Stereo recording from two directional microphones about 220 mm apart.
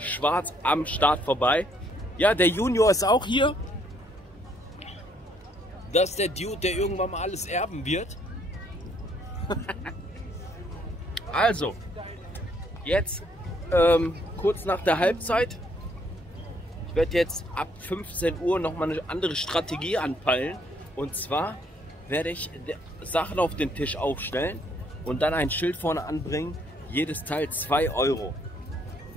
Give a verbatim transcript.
schwarz am Start vorbei. Ja, der Junior ist auch hier. Das ist der Dude, der irgendwann mal alles erben wird. Also, jetzt ähm, kurz nach der Halbzeit. Ich werde jetzt ab fünfzehn Uhr nochmal eine andere Strategie anpeilen. Und zwar werde ich Sachen auf den Tisch aufstellen und dann ein Schild vorne anbringen. Jedes Teil zwei Euro.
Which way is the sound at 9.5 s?
20° left (ahead or behind).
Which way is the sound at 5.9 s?
30° left (ahead or behind).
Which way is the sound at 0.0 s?
5° left (ahead or behind).